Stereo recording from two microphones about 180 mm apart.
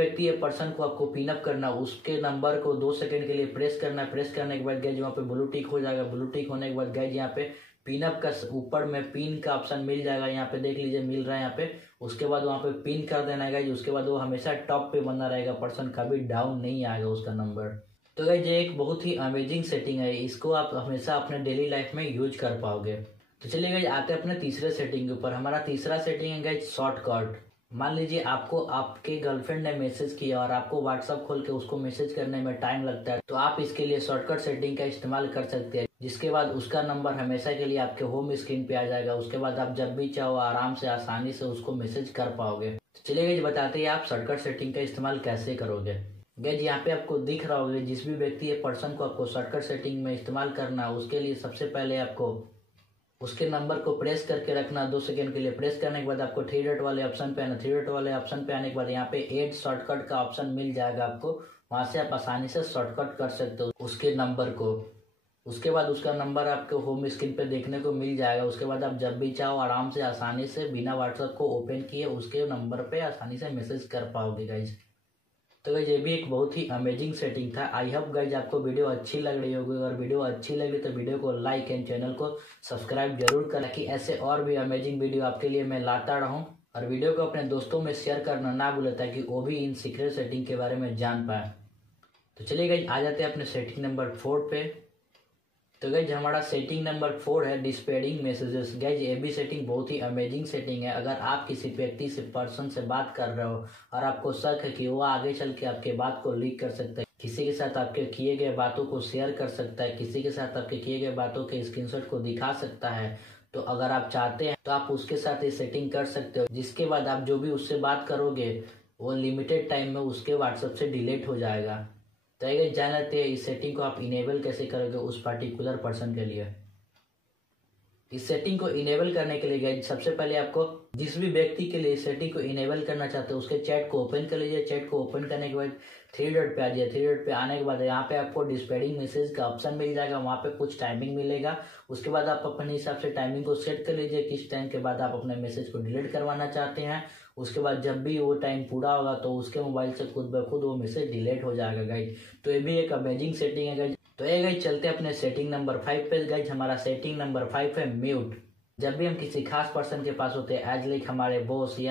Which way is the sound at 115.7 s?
15° left (ahead or behind).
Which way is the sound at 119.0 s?
15° left (ahead or behind).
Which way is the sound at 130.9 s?
Centre (ahead or behind).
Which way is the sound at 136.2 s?
15° left (ahead or behind).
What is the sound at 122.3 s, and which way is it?
Speech, 15° left (ahead or behind).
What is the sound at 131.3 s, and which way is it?
Speech, 15° left (ahead or behind).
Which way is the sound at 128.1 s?
15° left (ahead or behind).